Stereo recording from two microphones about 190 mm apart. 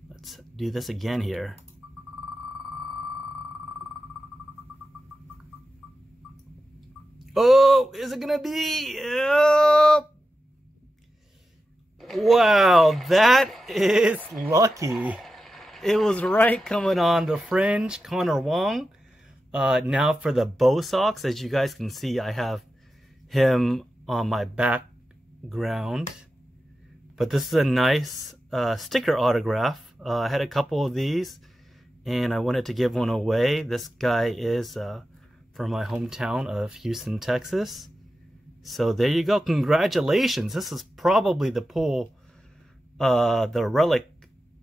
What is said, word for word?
Let's do this again here. Oh, is it gonna be? Oh. Wow, that is lucky. It was right coming on the fringe, Connor Wong. Uh, now for the bow socks, as you guys can see, I have him on my background. But this is a nice uh, sticker autograph. Uh, I had a couple of these, and I wanted to give one away. This guy is uh, from my hometown of Houston, Texas. So there you go. Congratulations. This is probably the pull, uh, the relic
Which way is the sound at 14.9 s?
Centre (ahead or behind).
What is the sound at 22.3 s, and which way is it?
Speech, centre (ahead or behind).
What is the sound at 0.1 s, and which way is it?
Speech, centre (ahead or behind).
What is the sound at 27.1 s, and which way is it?
Speech, centre (ahead or behind).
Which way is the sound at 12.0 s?
Centre (ahead or behind).